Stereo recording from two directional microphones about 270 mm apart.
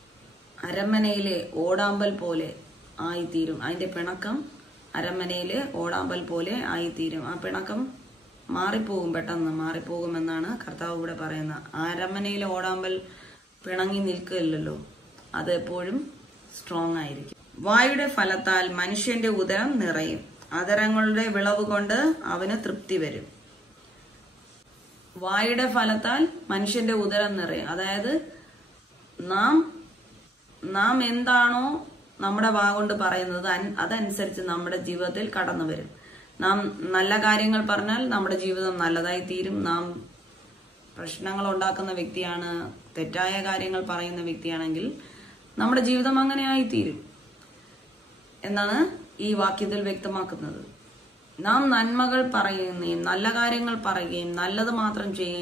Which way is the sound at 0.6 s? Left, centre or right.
Centre.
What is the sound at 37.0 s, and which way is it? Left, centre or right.
A man's voice, centre.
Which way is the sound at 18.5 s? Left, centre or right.
Centre.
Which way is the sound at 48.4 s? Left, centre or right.
Centre.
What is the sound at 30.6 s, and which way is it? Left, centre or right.
Speech, centre.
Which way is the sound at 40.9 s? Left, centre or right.
Centre.